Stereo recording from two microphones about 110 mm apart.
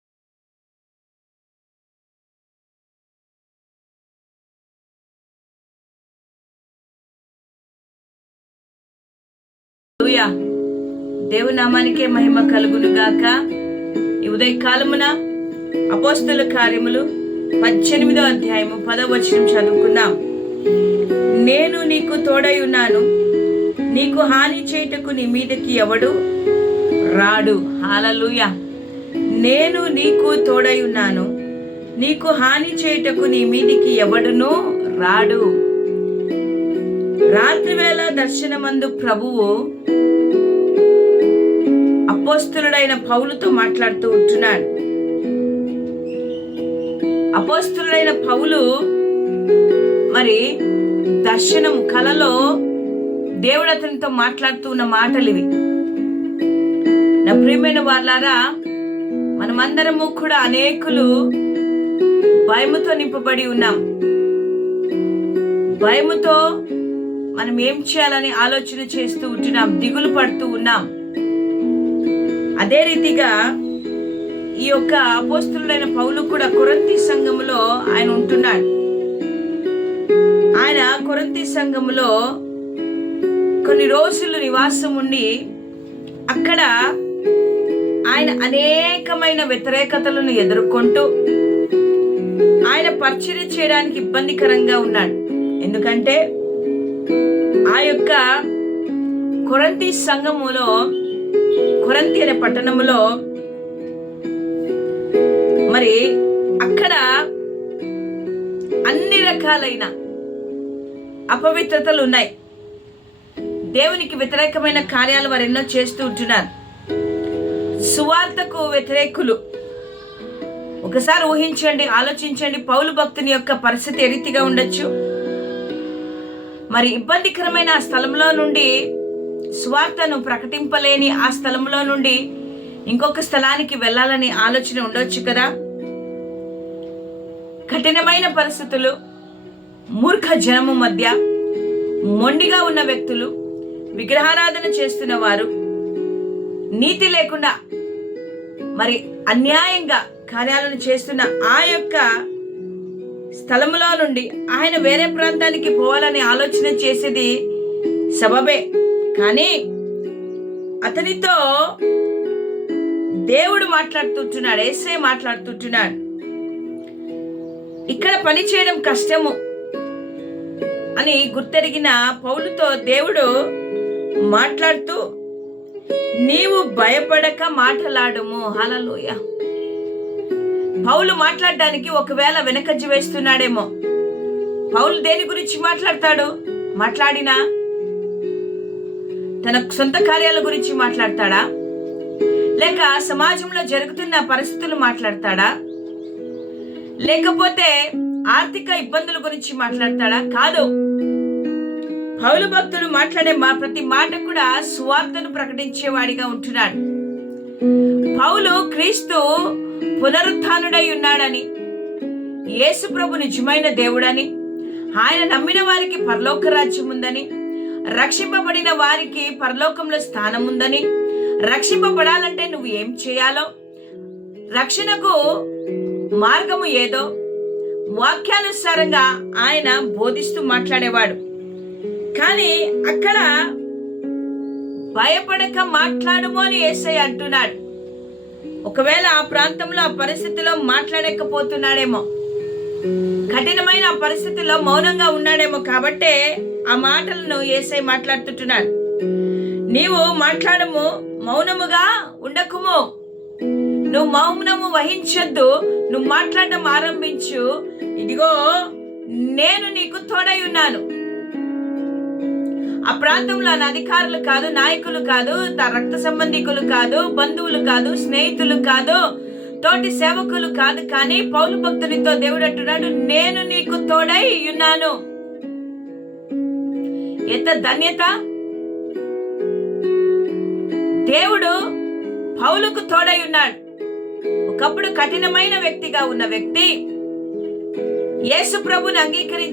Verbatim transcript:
దేవుని నామానికే మహిమ కలుగును గాక. ఈ ఉదయ కాలమున అపోస్తలుల కార్యములు పద్దెనిమిదో అధ్యాయము పదవ వచనం చదువుకుందాం. నేను నీకు తోడై ఉన్నాను, నీకు హాని చేయుటకు నీ మీదకి ఎవడు రాడు. హల్లెలూయా. నేను నీకు తోడై ఉన్నాను, నీకు హాని చేయుటకు నీ మీదికి ఎవడునూ రాడు. రాత్రి వేళ దర్శనమందు ప్రభువు అపోస్తలుడైన పౌలుతో మాట్లాడుతూ ఉంటున్నాడు. అపోస్తలుడైన పౌలు మరి దర్శనము కలలో దేవుడు అతనితో మాట్లాడుతూ ఉన్న మాటలు ఇవి. నా ప్రియమైన వారలారా, మనమందరము కూడా అనేకులు భయముతో నింపబడి ఉన్నాం. భయముతో మనం ఏం చేయాలని ఆలోచన చేస్తూ ఉంటున్నాం, దిగులు పడుతూ ఉన్నాం. అదే రీతిగా ఈ యొక్క అపోస్తలుడైన పౌలు కూడా కొరింథీ సంఘములో ఆయన ఉంటున్నాడు. ఆయన కొరింథీ సంఘములో కొన్ని రోజులు నివాసం ఉండి అక్కడ ఆయన అనేకమైన వ్యతిరేకతలను ఎదుర్కొంటూ ఆయన పరిచర్య చేయడానికి ఇబ్బందికరంగా ఉన్నాడు. ఎందుకంటే ఆ యొక్క కొరింథీ సంఘములో, కొరింథీ అనే పట్టణములో మరి అక్కడ అన్ని రకాలైన అపవిత్రతలు ఉన్నాయి. దేవునికి వ్యతిరేకమైన కార్యాలు వారు ఎన్నో చేస్తూ ఉంటున్నారు. సువార్తకు వ్యతిరేకులు. ఒకసారి ఊహించండి, ఆలోచించండి, పౌలు భక్తుని యొక్క పరిస్థితి ఏ రీతిగా ఉండొచ్చు. మరి ఇబ్బందికరమైన ఆ స్థలంలో నుండి స్వార్థను ప్రకటింపలేని ఆ స్థలంలో నుండి ఇంకొక స్థలానికి వెళ్ళాలని ఆలోచన ఉండొచ్చు కదా. కఠినమైన పరిస్థితులు, మూర్ఖ జనము మధ్య, మొండిగా ఉన్న వ్యక్తులు, విగ్రహారాధన చేస్తున్న వారు, నీతి లేకుండా మరి అన్యాయంగా కార్యాలను చేస్తున్న ఆ యొక్క స్థలములో నుండి ఆయన వేరే ప్రాంతానికి పోవాలని ఆలోచన చేసేది సబబే. కానీ అతనితో దేవుడు మాట్లాడుతుంటున్నాడు, యేసే మాట్లాడుతుంటున్నాడు. ఇక్కడ పని చేయడం కష్టము అని గుర్తెరిగిన పౌలుతో దేవుడు మాట్లాడుతూ, నీవు భయపడక మాట్లాడుము. హల్లెలూయా. పౌలు మాట్లాడడానికి ఒకవేళ వెనకంజ వేస్తున్నాడేమో. పౌలు దేని గురించి మాట్లాడతాడు? మాట్లాడినా తన సొంత కార్యాల గురించి మాట్లాడతాడా, లేక సమాజంలో జరుగుతున్న పరిస్థితులు మాట్లాడతాడా, లేకపోతే ఆర్థిక ఇబ్బందుల గురించి మాట్లాడతాడా? కాదు. పౌలు భక్తుడు మాట్లాడే మా ప్రతి మాట కూడా సువార్తను ప్రకటించేవాడిగా ఉంటున్నాడు. పౌలు క్రీస్తు పునరుత్థానుడై ఉన్నాడని, యేసు ప్రభు నిజమైన దేవుడని, ఆయన నమ్మిన వారికి పరలోక రాజ్యం ఉందని, రక్షింపబడిన వారికి పరలోకంలో స్థానం ఉందని, రక్షింపబడాలంటే నువ్వు ఏం చేయాలో, రక్షణకు మార్గము ఏదో వాక్యానుసారంగా ఆయన బోధిస్తూ మాట్లాడేవాడు. కానీ అక్కడ భయపడక మాట్లాడుము అని యేసయ్య అంటున్నాడు. ఒకవేళ ఆ ప్రాంతంలో ఆ పరిస్థితిలో మాట్లాడకపోతున్నాడేమో, కఠినమైన ఆ పరిస్థితిలో మౌనంగా ఉన్నాడేమో, కాబట్టే ఆ మాటలను యేసయ్య మాట్లాడుతుంటున్నాడు. నీవు మాట్లాడము, మౌనముగా ఉండకుము. నువ్వు మౌనము వహించొద్దు, నువ్వు మాట్లాడడం ఆరంభించు. ఇదిగో నేను నీకు తోడై ఉన్నాను. ఆ ప్రాంతంలో నా అధికారులు కాదు, నాయకులు కాదు, రక్త సంబంధికులు కాదు, బంధువులు కాదు, స్నేహితులు కాదు, తోటి సేవకులు కాదు, కానీ పౌలు భక్తునితో దేవుడు అంటున్నాడు, నేను నీకు తోడై ఉన్నాను. ఎంత ధన్యత! దేవుడు పౌలుకు తోడై ఉన్నాడు. ఒకప్పుడు కఠినమైన వ్యక్తిగా ఉన్న వ్యక్తి యేసు ప్రభుని అంగీకరించి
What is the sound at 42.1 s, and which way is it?
A woman's voice, 15° left (ahead or behind).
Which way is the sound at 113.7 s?
15° left (ahead or behind).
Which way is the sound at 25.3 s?
15° left (ahead or behind).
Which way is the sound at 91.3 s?
15° right (ahead or behind).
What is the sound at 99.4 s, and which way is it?
Speech, 20° left (ahead or behind).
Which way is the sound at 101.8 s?
15° left (ahead or behind).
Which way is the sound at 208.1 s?
15° left (ahead or behind).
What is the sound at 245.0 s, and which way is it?
Speech, 15° left (ahead or behind).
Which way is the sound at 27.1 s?
15° left (ahead or behind).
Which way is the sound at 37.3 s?
20° left (ahead or behind).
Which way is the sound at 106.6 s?
15° left (ahead or behind).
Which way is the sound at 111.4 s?
15° left (ahead or behind).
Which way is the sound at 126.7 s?
15° left (ahead or behind).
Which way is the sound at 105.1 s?
15° right (ahead or behind).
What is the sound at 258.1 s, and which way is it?
Music, 20° left (ahead or behind).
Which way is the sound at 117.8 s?
15° left (ahead or behind).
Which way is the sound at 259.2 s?
20° left (ahead or behind).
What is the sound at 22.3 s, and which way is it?
Music, 15° left (ahead or behind).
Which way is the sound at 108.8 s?
15° left (ahead or behind).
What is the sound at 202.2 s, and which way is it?
A woman's voice, 20° left (ahead or behind).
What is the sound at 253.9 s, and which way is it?
Speech, 15° left (ahead or behind).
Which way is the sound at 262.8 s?
15° left (ahead or behind).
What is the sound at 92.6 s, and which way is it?
Speech, 15° left (ahead or behind).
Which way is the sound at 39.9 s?
10° right (ahead or behind).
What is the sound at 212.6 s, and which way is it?
A woman's voice, 15° left (ahead or behind).